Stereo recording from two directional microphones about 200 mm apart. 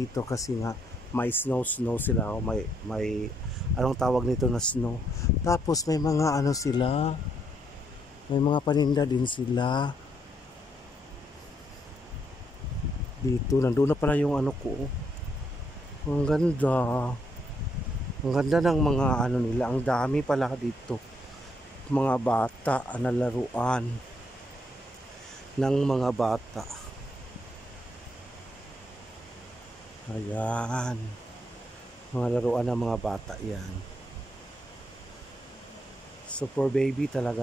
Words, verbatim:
dito kasi nga may snow snow sila, o may may anong tawag nito na snow. Tapos may mga ano sila, may mga paninda din sila dito. Nandoon na pala yung ano ko. Ang ganda, ang ganda ng mga ano nila, ang dami pala dito, mga bata na laruan ng mga bata. Ayan, mga laruan ng mga bata yan. So for baby talaga.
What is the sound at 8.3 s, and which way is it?
Speech, 25° left (ahead or behind).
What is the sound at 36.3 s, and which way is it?
Speech, 5° left (ahead or behind).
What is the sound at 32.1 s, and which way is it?
Speech, 5° left (ahead or behind).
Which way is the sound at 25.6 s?
5° left (ahead or behind).